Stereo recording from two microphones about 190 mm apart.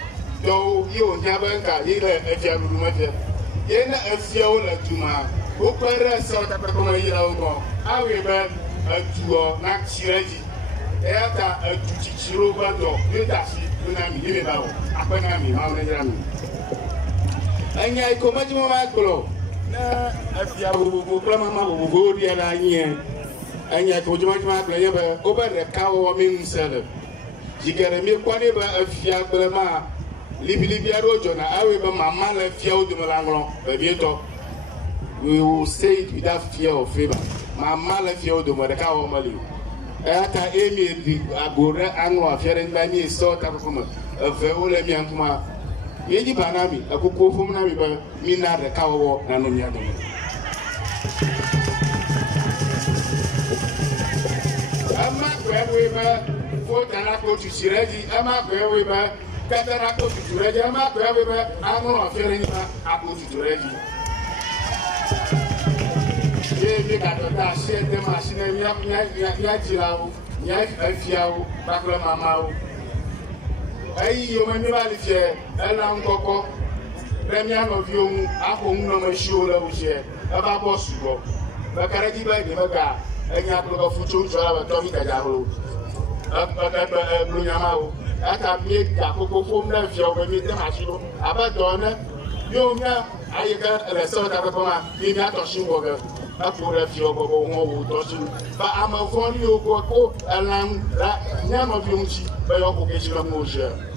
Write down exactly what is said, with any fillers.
Yo, you never got either a Jabumaja. Yen a Fio la Juma, who played South Africa Yellow. I will bet a duo, not Chiraji. Elta a Chichiruba dog, Yudashi, Unami, Yimao, Apanami, Maunami. And I command Macro. If you will come on, go the other year. And yet, would you want my player over the cow mean seller? You get a milk whatever of Fiabrama. Libya Rojona, I will mamma left Fio de Malango, Babieto. We will say it without fear of favor. Mamma left Fio de Modaca Mali. After Amy, the Agora Anglo, fearing by me, sort of a Veola Miankuma. Yedi Banami, a cook from Namiba, Mina the cow, Nanomiano. I'm not Weber, for Tanako to Shiredi, I'm not Weber. Cataracto to Ready, I'm not Weber, I'm not fearing I go to Ready. They got a share the machine, Yajao, Yajao, Baclamao. Hey, you may never share, Elan Coco, Remian of you, Apple no show share, about Bosco, Bacarati by the Maga, and Yapple of Futu, Tommy Tajaro, a Blue Yamao. I can make a cocoa from the show when you machine about Donna. You know, I got a sort of a in that of sugar. I put a few of home, but I'm a phone you go along that name of Yunchi by your vocational motion.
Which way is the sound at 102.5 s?
5° left (ahead or behind).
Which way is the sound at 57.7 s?
60° left (ahead or behind).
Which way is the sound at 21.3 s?
55° left (ahead or behind).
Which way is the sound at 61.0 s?
60° left (ahead or behind).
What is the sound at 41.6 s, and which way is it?
A man's voice, 60° left (ahead or behind).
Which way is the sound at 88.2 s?
25° left (ahead or behind).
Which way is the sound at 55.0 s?
60° left (ahead or behind).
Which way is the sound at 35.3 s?
60° left (ahead or behind).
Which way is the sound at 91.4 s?
25° left (ahead or behind).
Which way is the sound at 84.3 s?
20° left (ahead or behind).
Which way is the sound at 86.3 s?
25° left (ahead or behind).